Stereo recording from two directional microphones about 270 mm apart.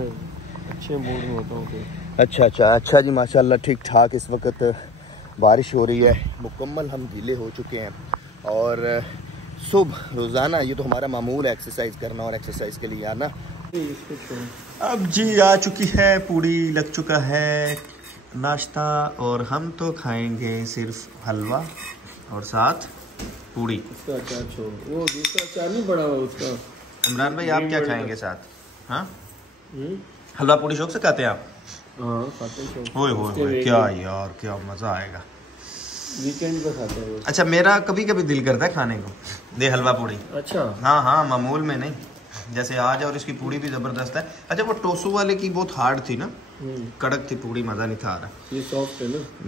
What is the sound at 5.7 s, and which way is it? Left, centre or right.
Speech, left.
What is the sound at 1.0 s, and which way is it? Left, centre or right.
Speech, left.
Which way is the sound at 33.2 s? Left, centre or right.
Right.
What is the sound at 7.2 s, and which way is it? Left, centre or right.
Speech, centre.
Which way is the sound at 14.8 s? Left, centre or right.
Centre.